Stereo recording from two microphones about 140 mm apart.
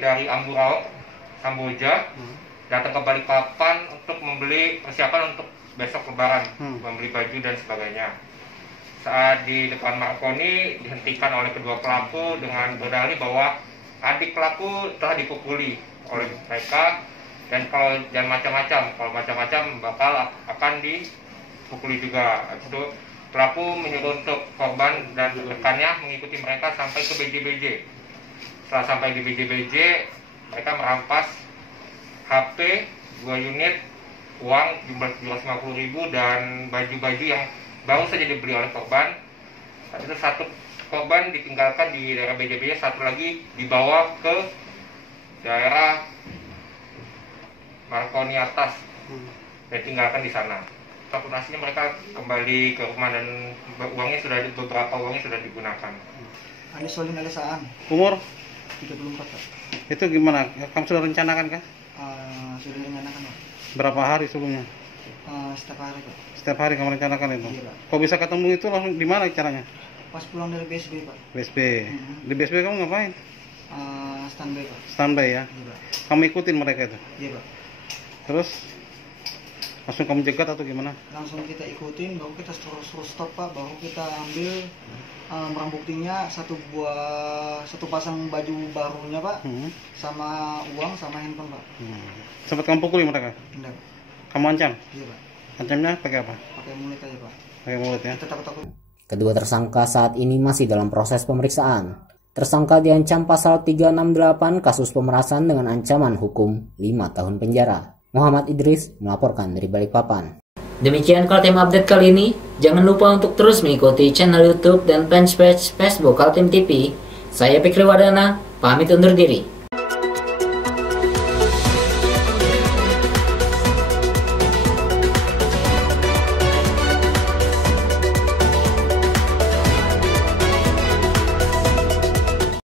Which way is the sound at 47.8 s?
15° right (ahead or behind).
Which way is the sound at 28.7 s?
15° right (ahead or behind).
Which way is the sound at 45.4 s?
15° right (ahead or behind).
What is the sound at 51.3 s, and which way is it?
Speech, 20° right (ahead or behind).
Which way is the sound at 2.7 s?
20° right (ahead or behind).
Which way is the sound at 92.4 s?
25° left (ahead or behind).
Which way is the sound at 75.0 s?
20° left (ahead or behind).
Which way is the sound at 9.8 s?
20° right (ahead or behind).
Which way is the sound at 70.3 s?
10° right (ahead or behind).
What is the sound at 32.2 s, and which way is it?
Speech, 15° right (ahead or behind).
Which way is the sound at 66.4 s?
25° left (ahead or behind).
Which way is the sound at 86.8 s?
5° right (ahead or behind).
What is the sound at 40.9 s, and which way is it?
Speech, 15° right (ahead or behind).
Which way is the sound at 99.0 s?
25° right (ahead or behind).